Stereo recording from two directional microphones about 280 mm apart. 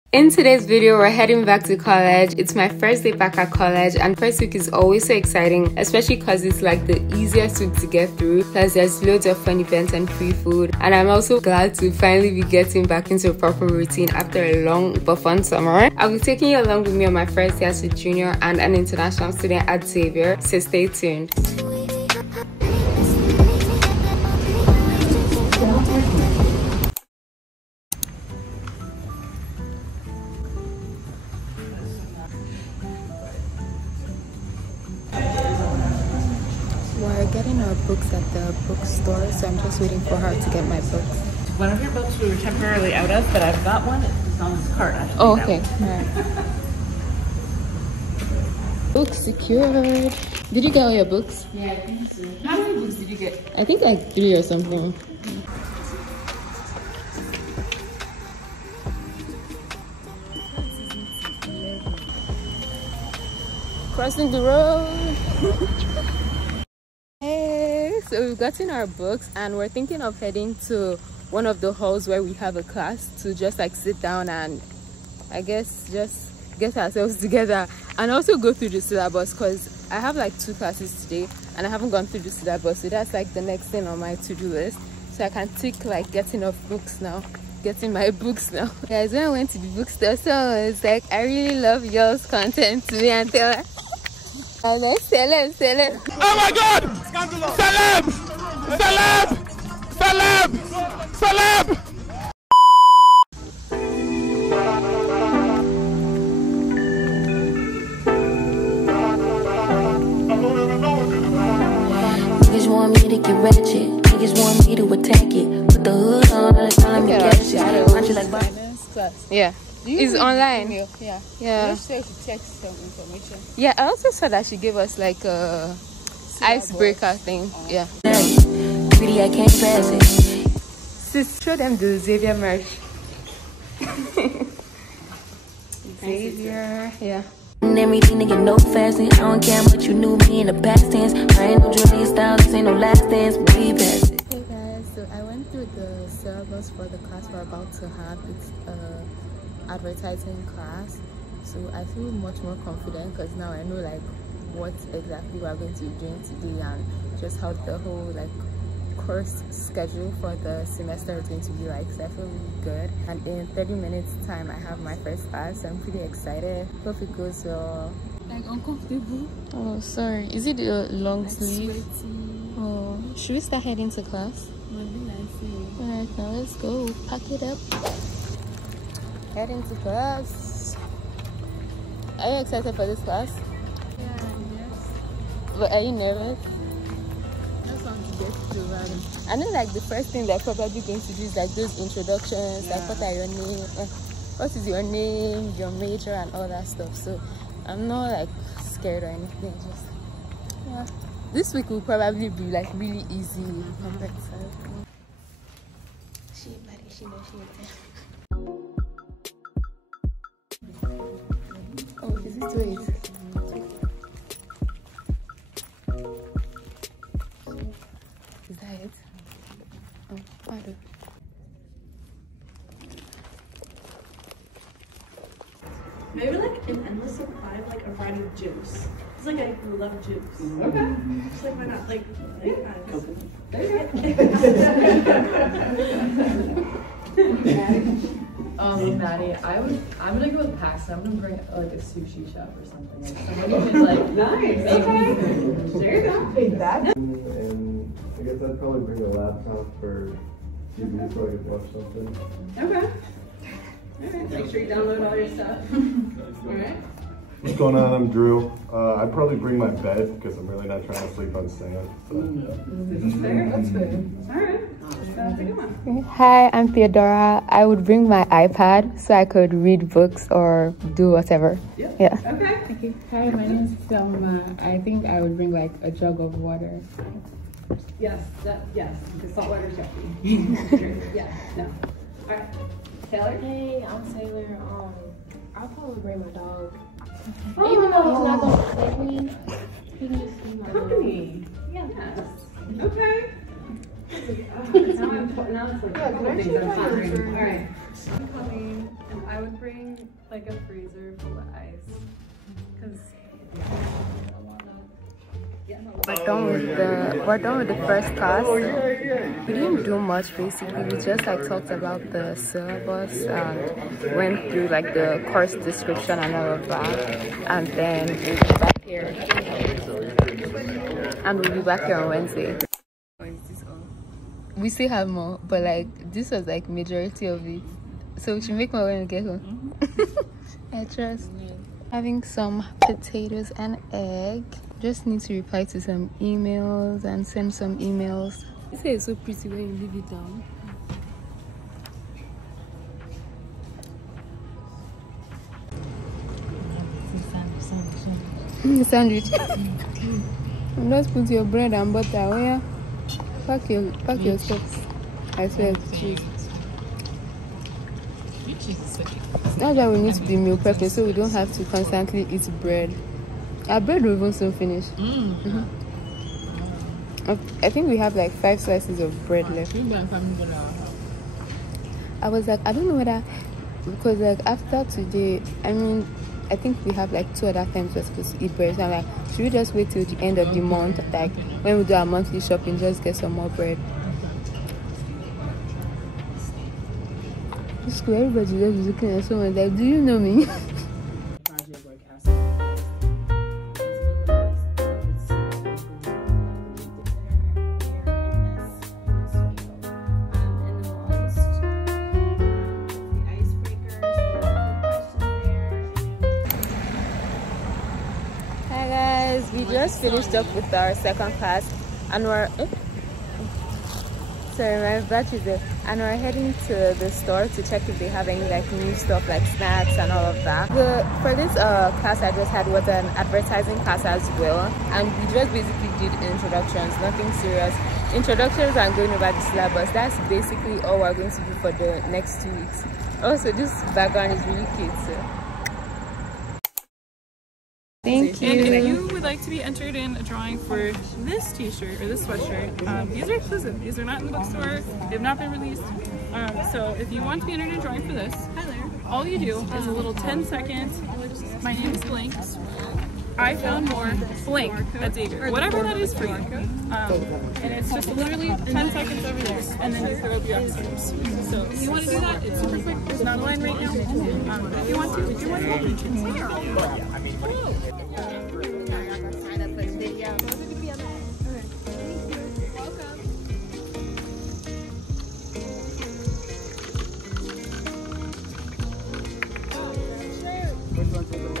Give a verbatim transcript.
In today's video, we're heading back to college. It's my first day back at college, and first week is always so exciting, especially because it's like the easiest week to get through, plus there's loads of fun events and free food. And I'm also glad to finally be getting back into a proper routine after a long but fun summer. I'll be taking you along with me on my first year as a junior and an international student at Xavier, so stay tuned. We're getting our books at the bookstore, so I'm just waiting for her to get my books. One of your books we were temporarily out of, but I've got one. It's on this cart. Oh, okay. All right. Books secured. Did you get all your books? Yeah, I think so. How many books did you get? I think like three or something. Crossing the road. So we've gotten our books and we're thinking of heading to one of the halls where we have a class to just like sit down and I guess just get ourselves together and also go through the syllabus, because I have like two classes today and I haven't gone through the syllabus, so that's like the next thing on my to-do list, so I can tick like getting off books now, getting my books now. Guys, when I went to the bookstore, so it's like I really love y'all's content today and tell her. Oh celeb, celeb. Oh my god! Celeb! Celeb! Celeb! Celeb! Niggas want me to get ratchet. Niggas want me to attack it. Put the hood on all the time you catch it. Aren't you like class? Yeah. It's online. Email? Yeah. Yeah. You should text some information. Yeah, I also saw that she gave us like a icebreaker thing. Oh. Yeah. Pretty, I can't pass it. Sis, show them the Xavier merch. Xavier, yeah. And everything nigga no fasting. I don't care what you knew me in the past tense. I ain't no Julia style, this ain't no last dance. We pass it. Hey guys, so I went through the syllabus for the class we're about to have. It's uh advertising class, so I feel much more confident because now I know like what exactly we're going to be doing today and just how the whole like course schedule for the semester is going to be like, so I feel really good. And in thirty minutes time I have my first class, so I'm pretty excited. Hope it goes well. Like uncomfortable. Oh long. Is it a long like sleeve? Sweaty. Oh, should we start heading to class? Would be nice. Alright, now let's go pack it up. Heading to class. Are you excited for this class? Yeah, yes. But are you nervous? That's what to get to learn. I know like the first thing they're probably going to do is like those introductions, yeah. Like what are your name, uh, what is your name, your major and all that stuff. So I'm not like scared or anything. Just yeah. This week will probably be like really easy. Mm-hmm. She body, she knows she Oh, is it wait? Is that it? Oh, pardon. Maybe like an endless supply of like a variety of juice. It's like I love juice. Okay. It's like why not? Like, like Um, Maddie, I would, I'm gonna go with pasta. I'm gonna bring like a sushi chef or something. Like somebody could like nice. Okay. There you go. Take that. And I guess I'd probably bring a laptop for T V so I could watch something. Okay. Alright, make sure you download all your stuff. Alright. What's going on? I'm Drew. Uh, I'd probably bring my bed because I'm really not trying to sleep on sand. So. Mm-hmm. This is fair. That's good. Alright. That's a good one. Hi, I'm Theodora. I would bring my iPad so I could read books or do whatever. Yeah. yeah. Okay. Okay. Hi, my name is Selma. I think I would bring like a jug of water. Yes. That, yes. Because salt water is healthy. Yeah. No. All right. Taylor? Hey, I'm Taylor. Um, I'll probably bring my dog. Oh. Even though he's not going to play me, he can just see my company. Dog. Yes. Okay. Oh, now I'm now it's like a couple things I'm pondering. All right. I'm coming, and I would bring like a freezer full of ice, because. We're done with the we're done with the first class. So we didn't do much basically. We just like talked about the syllabus and went through like the course description and all of that. And then we'll be back here. And we'll be back here on Wednesday. Or is this all? We still have more, but like this was like majority of it. So we should make more when we get home. Mm-hmm. I trust. Yeah. Having some potatoes and egg. Just need to reply to some emails and send some emails. You say it's so pretty when you leave it down. Mm, sandwich. And just put your bread and butter where? Pack your pack your stuff. I swear it's cheese. That's why we need to be meal prepping so we don't have to constantly eat bread. Our bread will even soon finish. Mm. Mm-hmm. I think we have like five slices of bread left. I was like, I don't know whether, because like after today, I mean, I think we have like two other times we're supposed to eat bread. So I'm like, should we just wait till the end of the month? Like when we do our monthly shopping, just get some more bread. It's cool, everybody just looking at someone like, do you know me? We just finished up with our second class and we're eh? sorry my battery there and we're heading to the store to check if they have any like new stuff like snacks and all of that. The, for this uh, class I just had was an advertising class as well, and we just basically did introductions, nothing serious. Introductions and going over the syllabus. That's basically all we're going to do for the next two weeks. Also, this background is really cute. So. Thank you. And if you would like to be entered in a drawing for this t-shirt or this sweatshirt, um, these are exclusive. These are not in the bookstore. They have not been released. Um, so if you want to be entered in a drawing for this, all you do is a little ten second, my name is blank, I found more blank, that's eager. Whatever that is for you. Um, and it's just literally ten seconds over there, and then you throw up your answers. So if you want to do that, it's super quick. It's not online right now. Um, if you want to, if you want to,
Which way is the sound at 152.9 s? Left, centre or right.
Centre.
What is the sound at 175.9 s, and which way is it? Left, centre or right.
A woman's voice, centre.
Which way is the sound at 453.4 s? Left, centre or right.
Centre.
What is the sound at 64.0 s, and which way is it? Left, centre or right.
Speech, centre.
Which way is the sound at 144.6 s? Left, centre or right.
Centre.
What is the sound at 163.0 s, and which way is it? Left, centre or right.
A woman's voice, centre.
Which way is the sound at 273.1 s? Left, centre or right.
Left.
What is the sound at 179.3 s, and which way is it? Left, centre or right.
A woman's voice, centre.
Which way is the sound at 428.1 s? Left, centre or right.
Centre.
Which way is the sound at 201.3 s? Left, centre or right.
Centre.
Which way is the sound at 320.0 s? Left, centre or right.
Centre.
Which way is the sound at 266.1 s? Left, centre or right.
Centre.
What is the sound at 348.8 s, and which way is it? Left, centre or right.
A woman's voice, centre.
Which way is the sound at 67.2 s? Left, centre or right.
Centre.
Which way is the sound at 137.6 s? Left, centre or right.
Centre.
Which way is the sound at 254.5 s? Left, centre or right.
Left.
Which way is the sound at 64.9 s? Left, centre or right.
Left.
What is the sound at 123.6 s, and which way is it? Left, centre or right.
Speech, centre.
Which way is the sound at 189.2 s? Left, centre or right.
Centre.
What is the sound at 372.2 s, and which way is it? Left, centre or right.
Speech, centre.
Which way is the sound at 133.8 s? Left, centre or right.
Centre.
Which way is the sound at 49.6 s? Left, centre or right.
Centre.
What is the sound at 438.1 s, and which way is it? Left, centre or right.
Speech, centre.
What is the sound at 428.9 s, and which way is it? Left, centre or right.
Speech, left.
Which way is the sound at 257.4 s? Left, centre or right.
Centre.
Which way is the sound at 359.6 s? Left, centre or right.
Centre.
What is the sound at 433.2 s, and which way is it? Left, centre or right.
Speech, centre.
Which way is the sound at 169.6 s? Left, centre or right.
Centre.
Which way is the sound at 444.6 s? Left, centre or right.
Centre.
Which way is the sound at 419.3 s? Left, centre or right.
Centre.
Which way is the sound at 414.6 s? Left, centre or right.
Centre.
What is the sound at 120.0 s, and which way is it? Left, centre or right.
Speech, centre.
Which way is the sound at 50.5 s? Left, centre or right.
Centre.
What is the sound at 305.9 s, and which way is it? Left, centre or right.
Speech, centre.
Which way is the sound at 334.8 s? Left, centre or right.
Centre.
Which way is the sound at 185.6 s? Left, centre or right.
Centre.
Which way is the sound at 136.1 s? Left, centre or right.
Centre.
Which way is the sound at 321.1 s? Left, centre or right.
Centre.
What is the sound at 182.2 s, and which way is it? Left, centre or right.
A woman's voice, centre.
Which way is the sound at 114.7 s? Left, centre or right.
Centre.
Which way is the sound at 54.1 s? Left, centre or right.
Left.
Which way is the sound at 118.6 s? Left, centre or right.
Left.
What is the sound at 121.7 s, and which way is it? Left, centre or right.
Speech, left.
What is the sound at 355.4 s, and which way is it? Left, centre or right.
Speech, centre.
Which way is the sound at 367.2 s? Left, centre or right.
Centre.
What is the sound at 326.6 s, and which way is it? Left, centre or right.
Speech, left.